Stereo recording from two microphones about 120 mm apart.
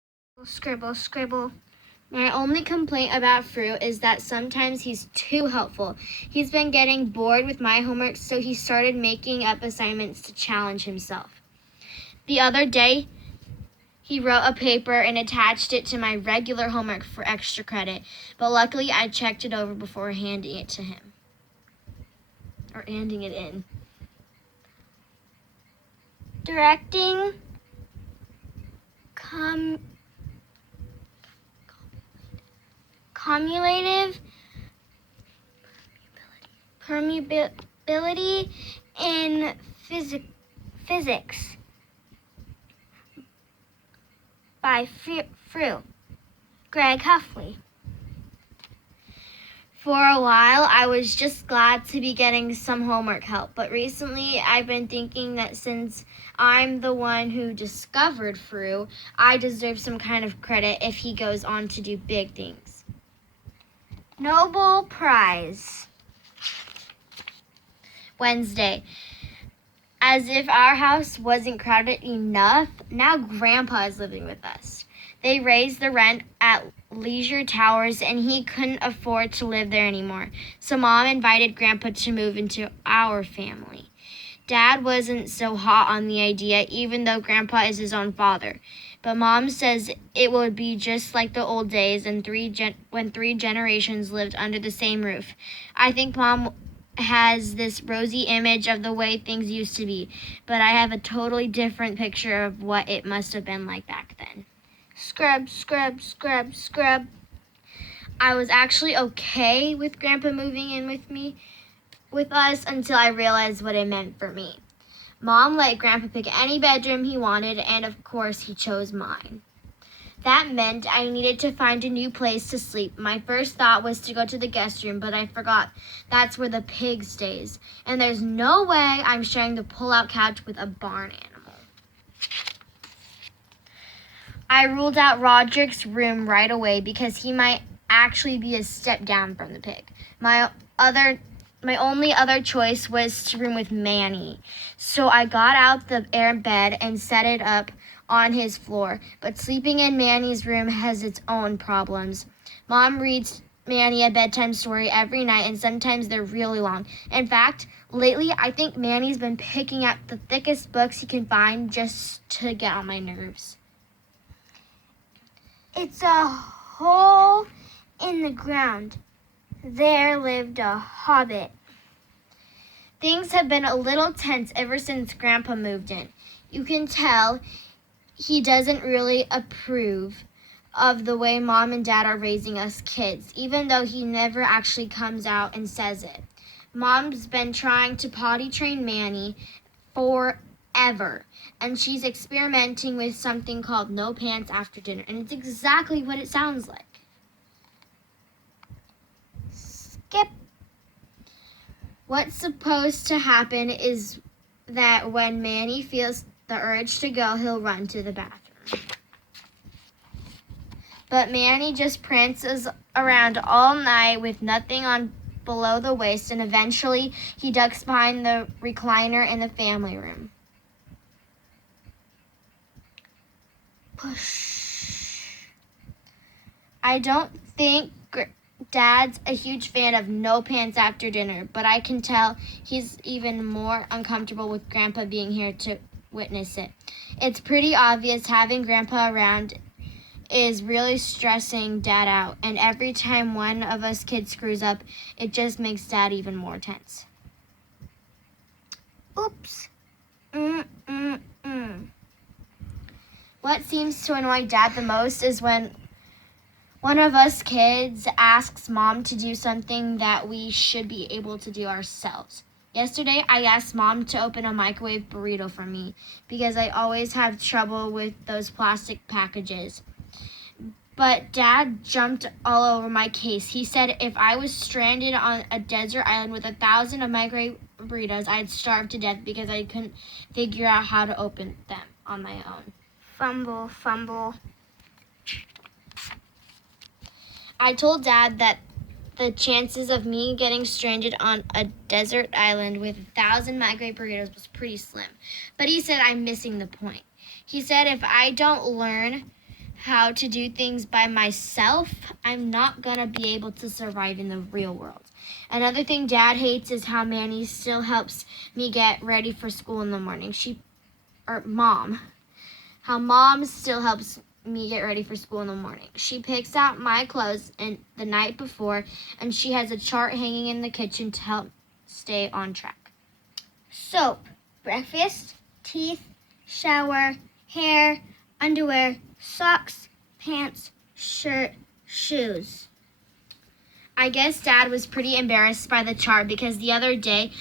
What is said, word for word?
Scribble, scribble. My only complaint about Fruit is that sometimes he's too helpful. He's been getting bored with my homework, so he started making up assignments to challenge himself. The other day, he wrote a paper and attached it to my regular homework for extra credit, but luckily I checked it over before handing it to him. Or handing it in. Directing, com, cumulative, permeability in phys- physics by Fruit, Greg Huffley. For a while, I was just glad to be getting some homework help, but recently I've been thinking that since I'm the one who discovered Fruit, I deserve some kind of credit if he goes on to do big things. Nobel Prize. Wednesday. As if our house wasn't crowded enough, now Grandpa is living with us. They raised the rent at Leisure Towers, and he couldn't afford to live there anymore. So Mom invited Grandpa to move into our family. Dad wasn't so hot on the idea, even though Grandpa is his own father. But Mom says it would be just like the old days and three gen- when three generations lived under the same roof. I think Mom has this rosy image of the way things used to be, but I have a totally different picture of what it must have been like back then. Scrub, scrub, scrub, scrub. I was actually okay with Grandpa moving in with me, with us, until I realized what it meant for me. Mom let Grandpa pick any bedroom he wanted, and of course he chose mine. That meant I needed to find a new place to sleep. My first thought was to go to the guest room, but I forgot that's where the pig stays, and there's no way I'm sharing the pull-out couch with a barn animal. I ruled out Roderick's room right away because he might actually be a step down from the pig. My other, my only other choice was to room with Manny. So I got out the air bed and set it up on his floor. But sleeping in Manny's room has its own problems. Mom reads Manny a bedtime story every night, and sometimes they're really long. In fact, lately I think Manny's been picking out the thickest books he can find just to get on my nerves. It's a hole in the ground. There lived a hobbit. Things have been a little tense ever since Grandpa moved in. You can tell he doesn't really approve of the way Mom and Dad are raising us kids, even though he never actually comes out and says it. Mom's been trying to potty train Manny forever, and she's experimenting with something called no pants after dinner, and it's exactly what it sounds like. Skip. What's supposed to happen is that when Manny feels the urge to go, he'll run to the bathroom. But Manny just prances around all night with nothing on below the waist, and eventually he ducks behind the recliner in the family room. Push. I don't think Dad's a huge fan of no pants after dinner, but I can tell he's even more uncomfortable with Grandpa being here to witness it. It's pretty obvious having Grandpa around is really stressing Dad out, and every time one of us kids screws up, it just makes Dad even more tense. Oops. Mm, mm, mm. What seems to annoy Dad the most is when one of us kids asks Mom to do something that we should be able to do ourselves. Yesterday, I asked Mom to open a microwave burrito for me because I always have trouble with those plastic packages. But Dad jumped all over my case. He said if I was stranded on a desert island with a thousand of microwave burritos, I'd starve to death because I couldn't figure out how to open them on my own. Fumble, fumble. I told Dad that the chances of me getting stranded on a desert island with a thousand microwave burritos was pretty slim. But he said I'm missing the point. He said if I don't learn how to do things by myself, I'm not going to be able to survive in the real world. Another thing Dad hates is how Manny still helps me get ready for school in the morning. She, or Mom, how Mom still helps me get ready for school in the morning. She picks out my clothes and the night before, and she has a chart hanging in the kitchen to help stay on track. Soap, breakfast, teeth, shower, hair, underwear, socks, pants, shirt, shoes. I guess Dad was pretty embarrassed by the chart because the other day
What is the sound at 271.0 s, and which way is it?
A woman's voice, 40° right (ahead or behind).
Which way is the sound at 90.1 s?
5° right (ahead or behind).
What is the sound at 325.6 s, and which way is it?
A child's voice, 15° right (ahead or behind).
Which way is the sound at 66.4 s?
25° left (ahead or behind).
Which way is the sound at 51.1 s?
15° right (ahead or behind).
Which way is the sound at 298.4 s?
90° right.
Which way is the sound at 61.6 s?
60° left (ahead or behind).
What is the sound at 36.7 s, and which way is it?
A child's voice, centre (ahead or behind).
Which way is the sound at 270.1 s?
35° right (ahead or behind).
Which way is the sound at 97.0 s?
Centre (ahead or behind).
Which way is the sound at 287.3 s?
40° right (ahead or behind).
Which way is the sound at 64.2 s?
20° right (ahead or behind).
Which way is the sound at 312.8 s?
30° right (ahead or behind).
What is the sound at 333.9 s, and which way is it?
A woman's voice, 25° right (ahead or behind).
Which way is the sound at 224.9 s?
15° right (ahead or behind).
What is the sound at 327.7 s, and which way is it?
Speech, 10° left (ahead or behind).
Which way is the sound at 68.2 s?
5° left (ahead or behind).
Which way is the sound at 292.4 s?
90° right.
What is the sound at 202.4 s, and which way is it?
A woman's voice, 30° right (ahead or behind).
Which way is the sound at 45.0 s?
10° right (ahead or behind).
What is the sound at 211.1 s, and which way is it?
A woman's voice, 30° right (ahead or behind).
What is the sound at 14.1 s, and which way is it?
A woman's voice, 5° right (ahead or behind).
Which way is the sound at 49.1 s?
20° right (ahead or behind).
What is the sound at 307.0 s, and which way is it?
A woman's voice, 40° right (ahead or behind).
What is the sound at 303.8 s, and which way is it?
A woman's voice, 25° right (ahead or behind).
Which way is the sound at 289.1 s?
50° right (ahead or behind).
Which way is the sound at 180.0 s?
30° right (ahead or behind).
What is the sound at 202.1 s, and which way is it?
A woman's voice, 30° right (ahead or behind).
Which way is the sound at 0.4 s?
20° right (ahead or behind).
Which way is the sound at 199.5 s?
30° right (ahead or behind).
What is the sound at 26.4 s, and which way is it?
Child singing, 10° right (ahead or behind).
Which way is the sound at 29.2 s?
Centre (ahead or behind).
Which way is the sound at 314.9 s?
25° right (ahead or behind).